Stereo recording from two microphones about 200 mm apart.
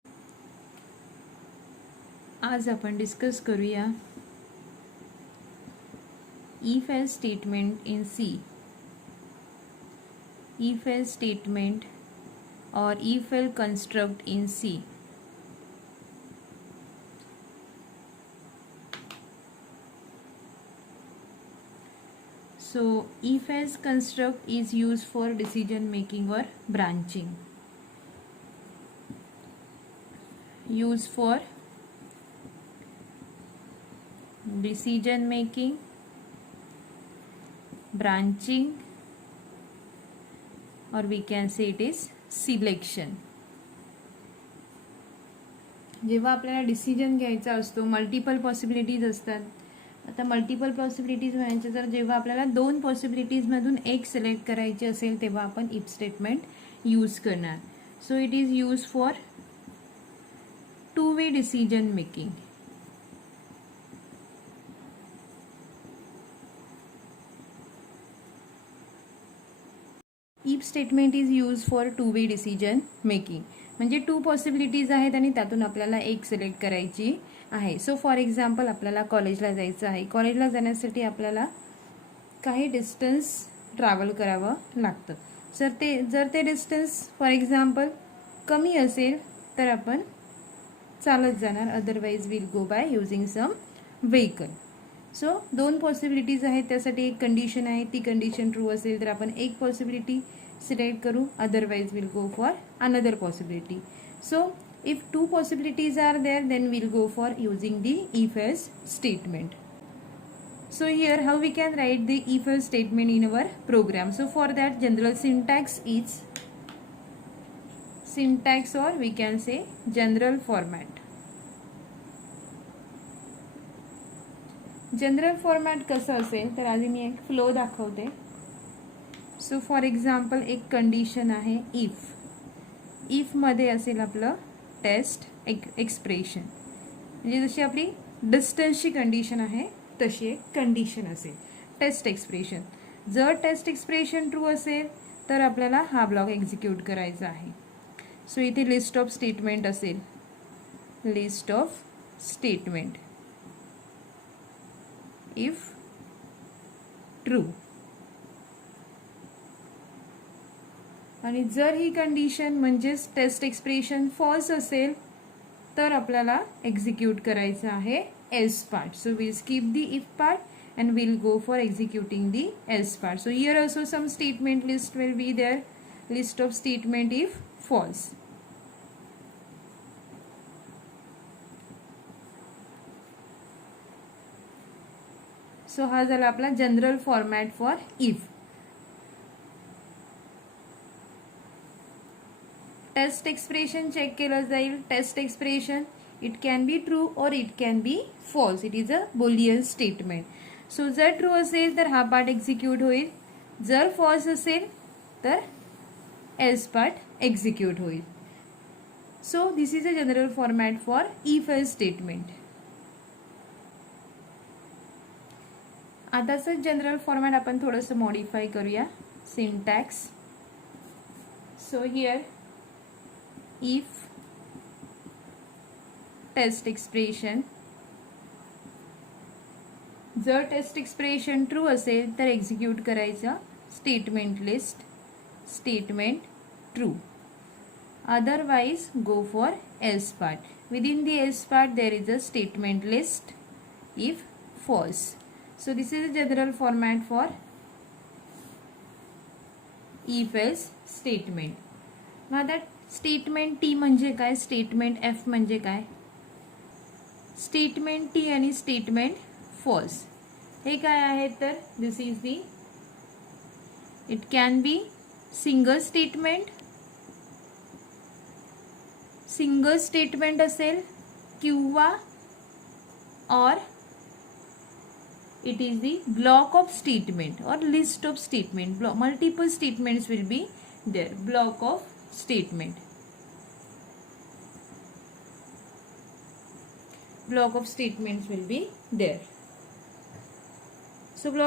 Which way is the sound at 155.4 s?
55° left (ahead or behind).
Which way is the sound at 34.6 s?
60° left (ahead or behind).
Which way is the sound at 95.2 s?
45° left (ahead or behind).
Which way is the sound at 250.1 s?
55° left (ahead or behind).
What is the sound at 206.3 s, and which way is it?
A woman's voice, 55° left (ahead or behind).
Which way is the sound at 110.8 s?
55° left (ahead or behind).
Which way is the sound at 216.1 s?
50° left (ahead or behind).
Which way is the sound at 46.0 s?
40° left (ahead or behind).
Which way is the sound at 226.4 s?
55° left (ahead or behind).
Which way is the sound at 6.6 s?
60° left (ahead or behind).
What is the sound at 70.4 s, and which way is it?
A woman's voice, 45° left (ahead or behind).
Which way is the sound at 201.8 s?
55° left (ahead or behind).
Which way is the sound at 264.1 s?
60° left (ahead or behind).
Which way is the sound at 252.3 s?
45° left (ahead or behind).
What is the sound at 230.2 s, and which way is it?
A woman's voice, 60° left (ahead or behind).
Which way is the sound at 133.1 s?
60° left (ahead or behind).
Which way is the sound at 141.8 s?
55° left (ahead or behind).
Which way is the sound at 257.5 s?
60° left (ahead or behind).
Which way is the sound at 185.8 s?
50° left (ahead or behind).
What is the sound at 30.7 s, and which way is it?
A woman's voice, 60° left (ahead or behind).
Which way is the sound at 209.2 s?
50° left (ahead or behind).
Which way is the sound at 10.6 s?
60° left (ahead or behind).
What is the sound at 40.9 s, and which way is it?
A woman's voice, 60° left (ahead or behind).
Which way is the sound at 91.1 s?
45° left (ahead or behind).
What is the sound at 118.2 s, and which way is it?
A woman's voice, 50° left (ahead or behind).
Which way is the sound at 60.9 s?
60° left (ahead or behind).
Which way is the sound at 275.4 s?
60° left (ahead or behind).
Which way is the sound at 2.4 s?
60° left (ahead or behind).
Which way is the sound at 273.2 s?
60° left (ahead or behind).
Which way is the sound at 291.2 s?
45° left (ahead or behind).